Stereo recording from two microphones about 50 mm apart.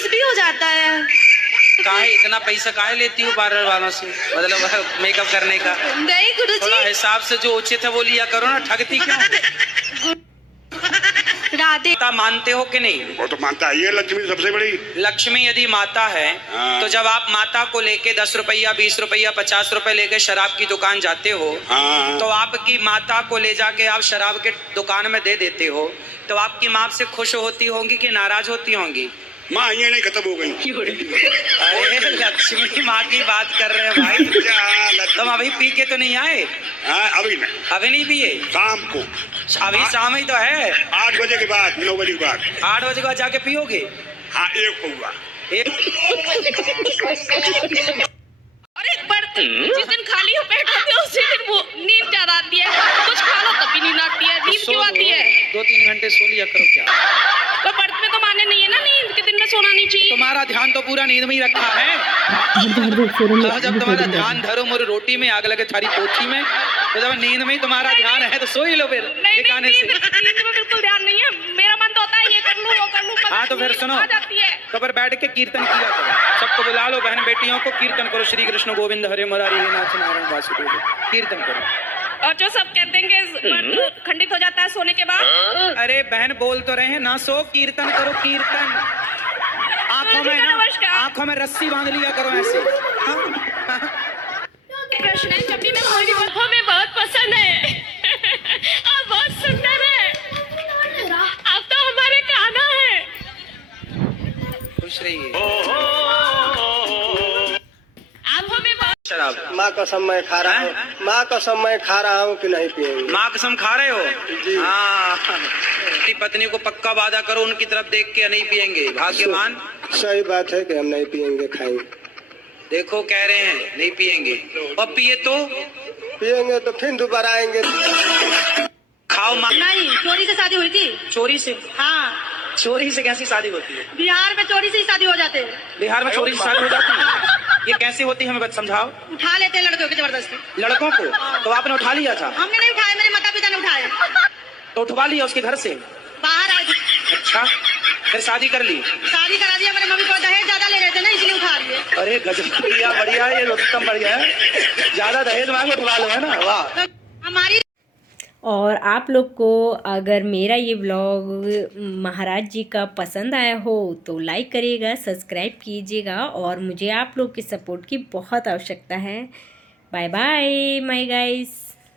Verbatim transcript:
भी हो जाता है। काहे इतना पैसा काहे लेती हूँ पार्लर वालों से, मतलब मेकअप करने का? नहीं गुरुजी, हिसाब से जो उचित है वो लिया करो ना, ठगती क्यों? राधे मानते हो कि नहीं? वो तो मानता है, ये लक्ष्मी सबसे बड़ी। लक्ष्मी यदि माता है तो जब आप माता को लेके दस रुपया बीस रुपया पचास रुपए लेके शराब की दुकान जाते हो तो आपकी माता को ले जाके आप शराब के दुकान में दे देते हो तो आपकी माँ से खुश होती होंगी कि नाराज होती होंगी? माँ ये नहीं खत्म हो गई। अरे लक्ष्मी माँ की बात कर रहे हैं भाई। तुम अभी पी के तो नहीं आए? अभी नहीं। अभी नहीं पिए? शाम को। अभी शाम ही तो है, आठ बजे के बाद, नौ बजे के बाद। आठ बजे के बाद जाके पियोगे? हाँ एक होगा। एक और एक बार जिस दिन खाली हो पेट होते है उसी दिन वो नींद ज्यादा आती है, कुछ खा लो तभी नींद आती है। नींद क्यों आती है? दो तीन घंटे सो लिया करो। क्या तो बर्थ में तो माने नहीं है ना नींद के दिन में सोना नहीं चाहिए? तुम्हारा ध्यान तो पूरा नींद में ही रखा है। जब तुम्हारा ध्यान धरो मोरी रोटी में आग लगे थारी पोथी में, तो जब नींद में ही तुम्हारा ध्यान है तो सो ही लो फिर। नहीं नहीं नींद में बिल्कुल ध्यान नहीं है, मेरा मन तो होता है ये कर लूं वो कर लूं। हाँ तो फिर सुनो, खबर बैठ के कीर्तन किया करो, सबको बुला लो, बहन बेटियों को कीर्तन करो, श्री कृष्ण गोविंद हरे मुरारी हे नाथ नारायण वासुदेव, कीर्तन करो। और जो सब कहते हैं कि खंडित हो जाता है सोने के बाद। अरे बहन बोल तो रहे हैं ना, सो कीर्तन करो, कीर्तन। आंखों में ना आंखों में रस्सी बांध लिया करो ऐसे। प्रश्न है, जब भी मैं बोल रही हूँ हमें बहुत पसंद है, आप बहुत सुंदर है, आप तो हमारे कान्हा है। खुश रहिए। आप हमें शराब माँ कसम मैं खा रहा हूँ, माँ कसम मैं खा रहा हूँ कि नहीं पिएंगे? माँ कसम खा रहे हो जी? हाँ, अपनी पत्नी को पक्का वादा करो उनकी तरफ देख के नहीं पिएंगे। भाग्यवान। सही बात है कि हम नहीं पिएंगे, खाएंगे। देखो कह रहे हैं नहीं पिएंगे, और पिए तो पिएंगे तो फिर दोबारा आएंगे। खाओ माँ। नहीं, चोरी से शादी हुई थी। चोरी से? हाँ। चोरी से कैसी शादी होती है? बिहार में चोरी से ही शादी हो जाते हैं। बिहार में चोरी से शादी हो जाती है? ये कैसे होती है हमें बस समझाओ। उठा लेते हैं लड़कों को जबरदस्ती। लड़कों को? तो आपने उठा लिया था? हमने नहीं उठाया, मेरे माता पिता ने उठाया। तो उठवा लिया उसके घर से? बाहर आए। अच्छा, फिर शादी कर ली? शादी करा दिया, मेरे मम्मी को दहेज ज्यादा ले रहे थे ना इसलिए उठा लिए। अरे गजब, बढ़िया बढ़िया, ये उत्तम बढ़िया है, ज्यादा दहेज मांगे उठवा लो, है ना? वाह। हमारी और आप लोग को अगर मेरा ये व्लॉग महाराज जी का पसंद आया हो तो लाइक करिएगा, सब्सक्राइब कीजिएगा, और मुझे आप लोग के सपोर्ट की बहुत आवश्यकता है। Bye bye my guys.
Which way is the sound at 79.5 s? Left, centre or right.
Left.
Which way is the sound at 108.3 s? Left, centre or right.
Centre.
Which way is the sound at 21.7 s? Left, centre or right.
Centre.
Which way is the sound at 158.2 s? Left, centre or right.
Left.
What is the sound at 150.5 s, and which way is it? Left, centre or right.
A man's voice, centre.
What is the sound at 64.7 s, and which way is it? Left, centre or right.
A man's voice, centre.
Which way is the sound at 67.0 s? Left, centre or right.
Centre.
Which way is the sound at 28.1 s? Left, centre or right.
Right.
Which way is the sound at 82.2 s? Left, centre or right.
Left.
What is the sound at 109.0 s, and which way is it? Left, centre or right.
Speech, right.